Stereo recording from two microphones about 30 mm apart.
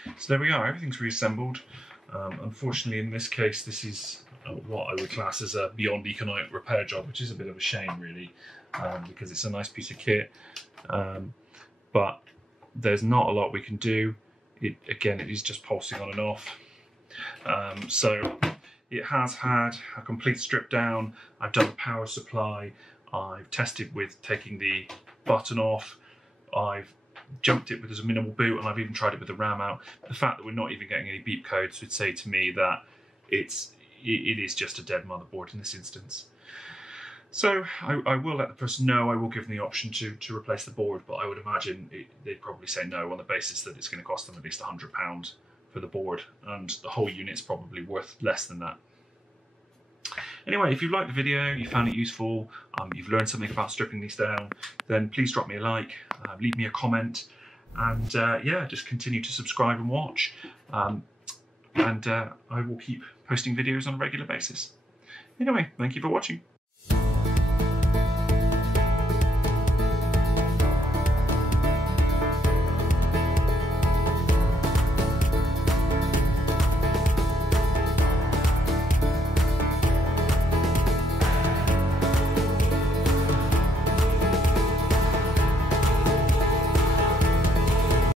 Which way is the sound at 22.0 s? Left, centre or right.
Centre.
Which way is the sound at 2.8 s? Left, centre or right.
Centre.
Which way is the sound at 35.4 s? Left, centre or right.
Right.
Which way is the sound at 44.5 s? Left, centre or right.
Centre.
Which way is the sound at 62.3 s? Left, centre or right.
Centre.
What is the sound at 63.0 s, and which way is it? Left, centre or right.
Speech, centre.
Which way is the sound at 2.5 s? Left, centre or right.
Right.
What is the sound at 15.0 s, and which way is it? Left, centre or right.
Speech, centre.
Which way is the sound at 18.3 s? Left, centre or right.
Centre.